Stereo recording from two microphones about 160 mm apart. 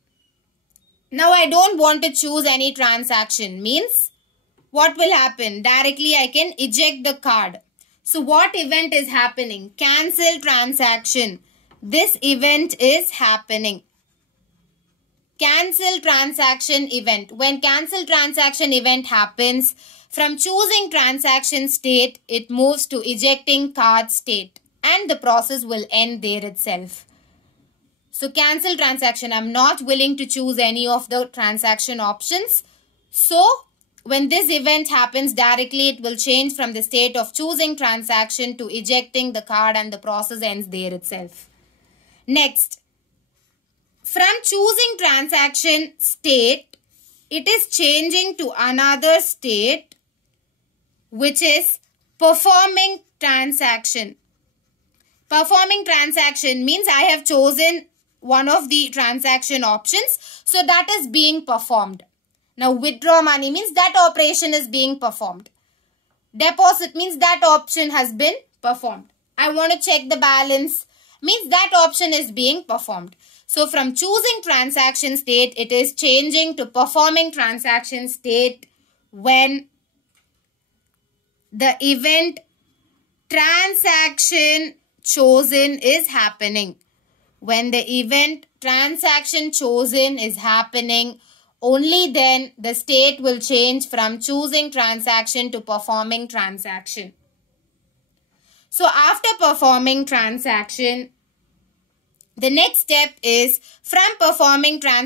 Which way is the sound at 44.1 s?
50° left (ahead or behind).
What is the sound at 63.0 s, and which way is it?
A woman's voice, 25° left (ahead or behind).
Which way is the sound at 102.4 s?
40° left (ahead or behind).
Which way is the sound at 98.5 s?
35° left (ahead or behind).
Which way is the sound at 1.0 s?
50° left (ahead or behind).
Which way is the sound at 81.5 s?
55° left (ahead or behind).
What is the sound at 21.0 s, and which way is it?
A woman's voice, 40° left (ahead or behind).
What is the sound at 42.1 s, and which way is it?
A woman's voice, 40° left (ahead or behind).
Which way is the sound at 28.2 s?
30° left (ahead or behind).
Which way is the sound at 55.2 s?
55° left (ahead or behind).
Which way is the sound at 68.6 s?
45° left (ahead or behind).